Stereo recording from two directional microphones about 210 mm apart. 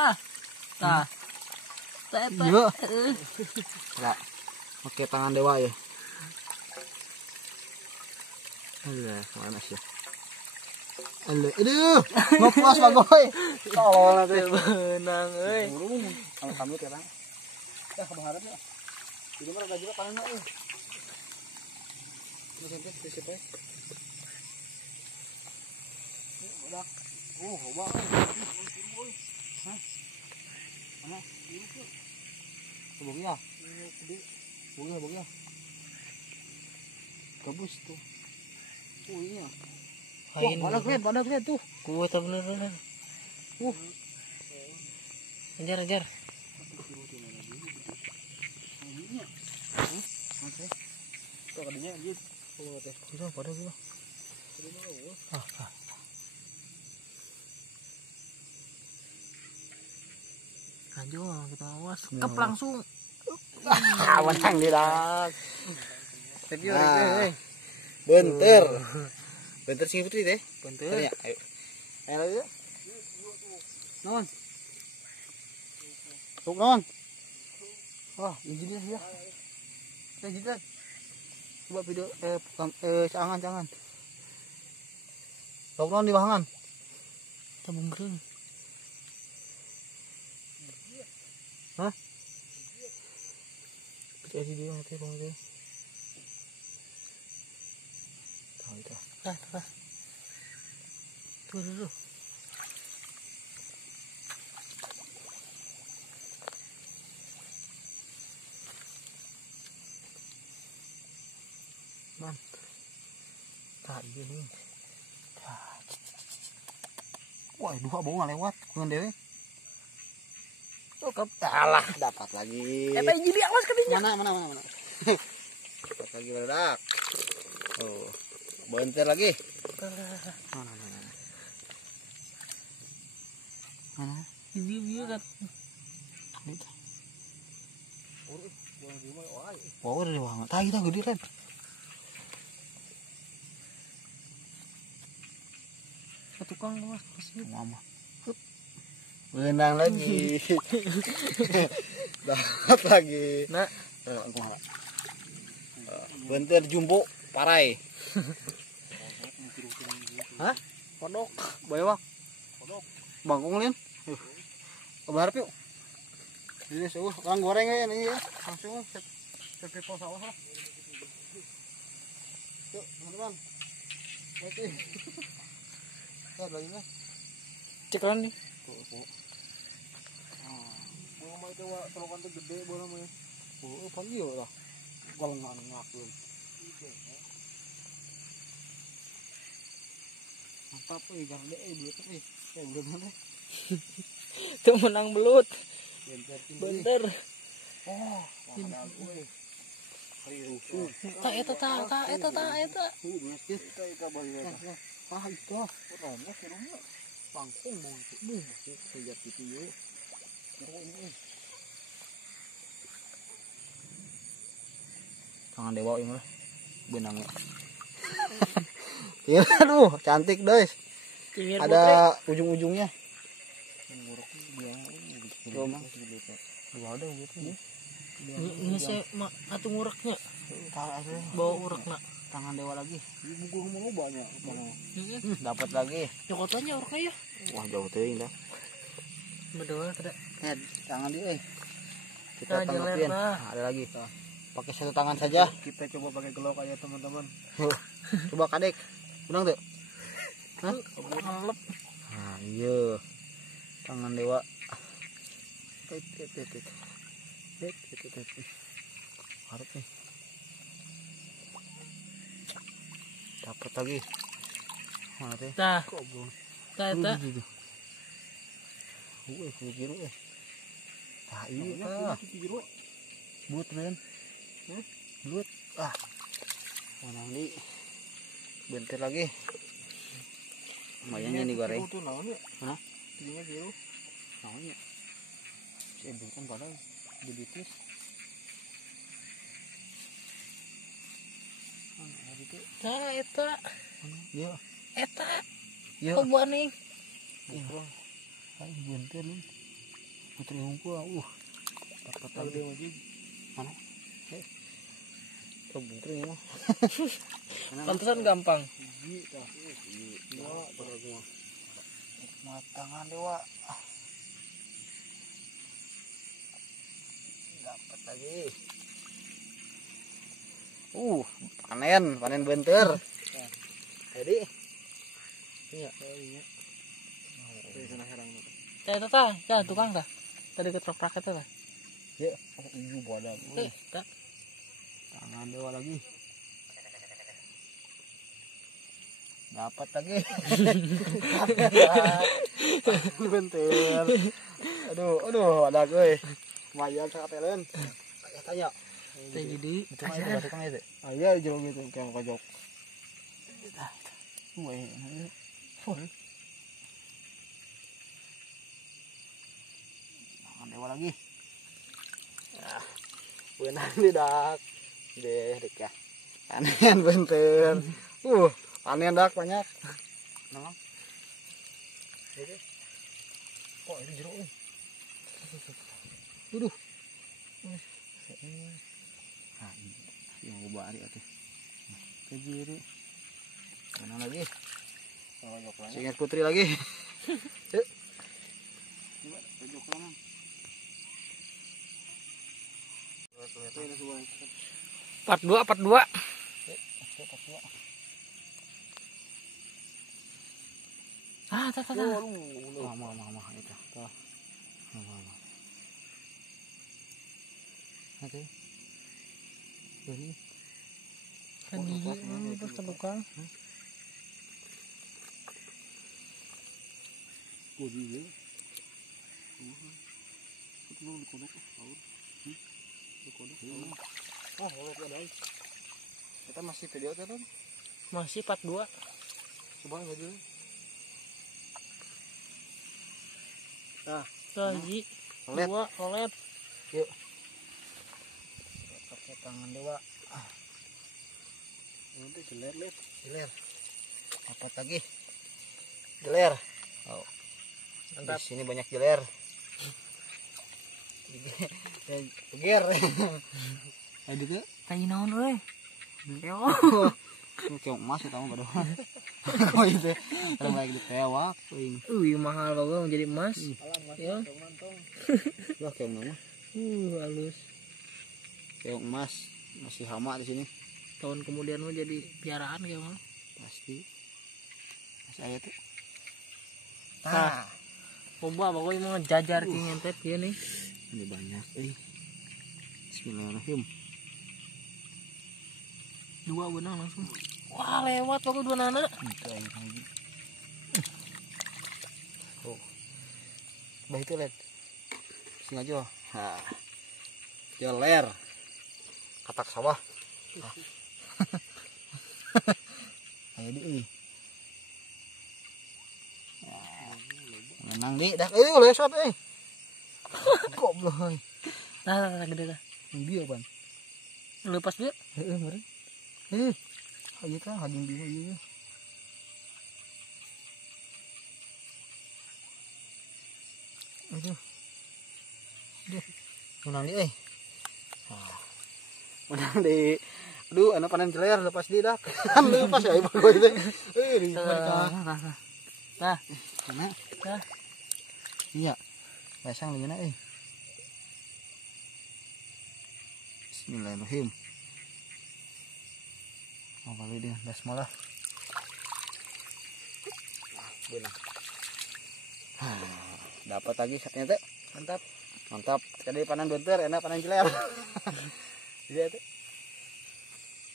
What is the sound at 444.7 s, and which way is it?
Speech, 50° left (ahead or behind).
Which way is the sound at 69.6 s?
50° left (ahead or behind).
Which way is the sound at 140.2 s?
30° left (ahead or behind).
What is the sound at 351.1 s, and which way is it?
Speech, 40° left (ahead or behind).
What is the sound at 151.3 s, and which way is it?
Speech, 40° left (ahead or behind).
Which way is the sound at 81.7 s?
5° right (ahead or behind).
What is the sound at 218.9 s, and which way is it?
Speech, 20° right (ahead or behind).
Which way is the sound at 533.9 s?
30° left (ahead or behind).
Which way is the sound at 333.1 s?
35° left (ahead or behind).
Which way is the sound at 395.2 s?
5° left (ahead or behind).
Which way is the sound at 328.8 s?
30° left (ahead or behind).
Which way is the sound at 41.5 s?
40° left (ahead or behind).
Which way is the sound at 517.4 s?
10° left (ahead or behind).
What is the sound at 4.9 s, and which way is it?
Speech, 25° right (ahead or behind).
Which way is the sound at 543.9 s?
15° left (ahead or behind).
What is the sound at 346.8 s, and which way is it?
Speech, 15° left (ahead or behind).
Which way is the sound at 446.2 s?
5° left (ahead or behind).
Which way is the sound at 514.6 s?
20° left (ahead or behind).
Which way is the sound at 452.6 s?
35° left (ahead or behind).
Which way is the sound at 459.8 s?
30° left (ahead or behind).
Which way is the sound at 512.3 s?
20° left (ahead or behind).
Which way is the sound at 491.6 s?
30° left (ahead or behind).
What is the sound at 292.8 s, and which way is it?
Speech, 40° left (ahead or behind).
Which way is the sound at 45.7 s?
40° left (ahead or behind).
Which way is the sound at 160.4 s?
25° left (ahead or behind).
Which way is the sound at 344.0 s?
30° left (ahead or behind).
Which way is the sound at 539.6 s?
20° left (ahead or behind).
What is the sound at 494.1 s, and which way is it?
Speech, 15° right (ahead or behind).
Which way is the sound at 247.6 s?
10° left (ahead or behind).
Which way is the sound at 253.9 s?
5° left (ahead or behind).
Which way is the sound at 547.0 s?
10° left (ahead or behind).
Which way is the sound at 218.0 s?
Centre (ahead or behind).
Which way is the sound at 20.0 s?
20° left (ahead or behind).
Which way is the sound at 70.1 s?
50° left (ahead or behind).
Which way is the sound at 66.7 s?
50° left (ahead or behind).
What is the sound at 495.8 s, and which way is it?
Speech, 15° right (ahead or behind).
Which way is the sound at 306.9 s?
35° left (ahead or behind).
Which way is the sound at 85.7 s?
5° right (ahead or behind).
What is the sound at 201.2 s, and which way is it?
Speech, 35° left (ahead or behind).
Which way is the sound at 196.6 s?
35° left (ahead or behind).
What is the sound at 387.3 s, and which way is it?
Speech, 25° left (ahead or behind).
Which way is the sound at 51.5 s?
30° left (ahead or behind).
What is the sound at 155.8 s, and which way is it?
Speech, 40° left (ahead or behind).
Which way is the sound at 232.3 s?
5° left (ahead or behind).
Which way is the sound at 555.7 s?
25° right (ahead or behind).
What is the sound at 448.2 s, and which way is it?
Speech, centre (ahead or behind).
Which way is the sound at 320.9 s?
Centre (ahead or behind).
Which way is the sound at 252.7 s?
25° right (ahead or behind).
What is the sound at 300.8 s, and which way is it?
Speech, 15° right (ahead or behind).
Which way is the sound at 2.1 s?
20° left (ahead or behind).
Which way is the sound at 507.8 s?
30° left (ahead or behind).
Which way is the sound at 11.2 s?
20° right (ahead or behind).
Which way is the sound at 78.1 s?
10° left (ahead or behind).